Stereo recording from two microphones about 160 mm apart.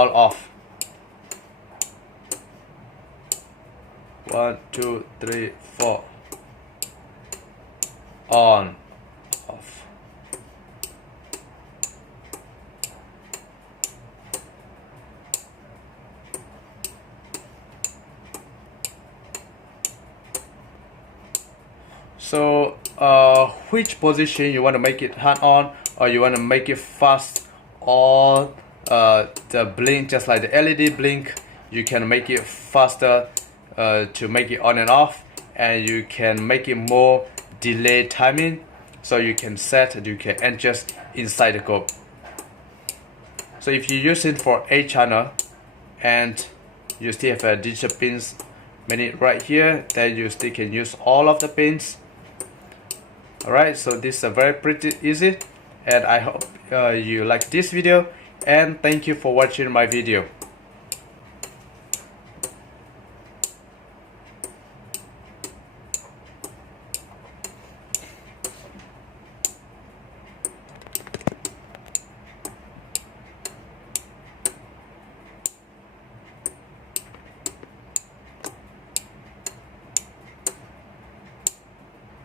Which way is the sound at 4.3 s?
50° left (ahead or behind).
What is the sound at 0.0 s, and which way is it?
Speech, 50° left (ahead or behind).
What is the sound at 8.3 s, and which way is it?
Speech, 50° left (ahead or behind).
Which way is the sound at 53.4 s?
50° left (ahead or behind).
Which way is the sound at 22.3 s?
45° left (ahead or behind).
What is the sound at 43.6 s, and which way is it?
Speech, 50° left (ahead or behind).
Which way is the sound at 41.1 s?
55° left (ahead or behind).